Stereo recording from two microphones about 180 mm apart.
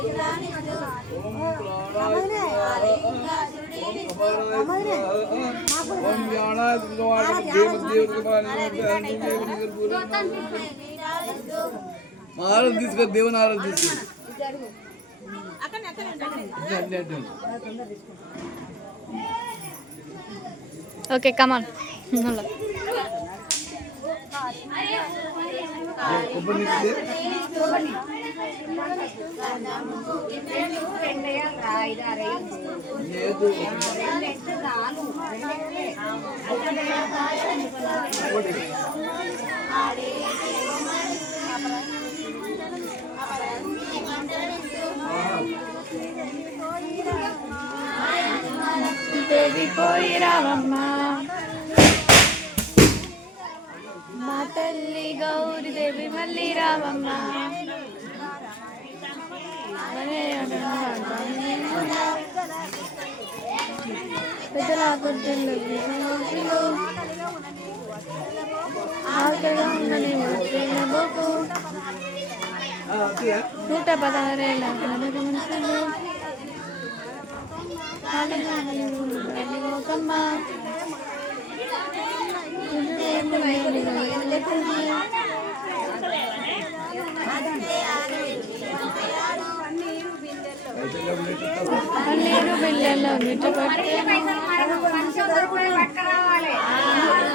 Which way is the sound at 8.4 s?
Centre (ahead or behind).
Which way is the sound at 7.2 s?
15° left (ahead or behind).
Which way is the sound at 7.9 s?
65° left (ahead or behind).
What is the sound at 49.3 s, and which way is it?
Music, 15° left (ahead or behind).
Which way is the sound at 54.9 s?
5° left (ahead or behind).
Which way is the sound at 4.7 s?
15° left (ahead or behind).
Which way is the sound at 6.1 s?
50° left (ahead or behind).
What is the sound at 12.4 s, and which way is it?
A man's voice, 65° left (ahead or behind).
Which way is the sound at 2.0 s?
20° left (ahead or behind).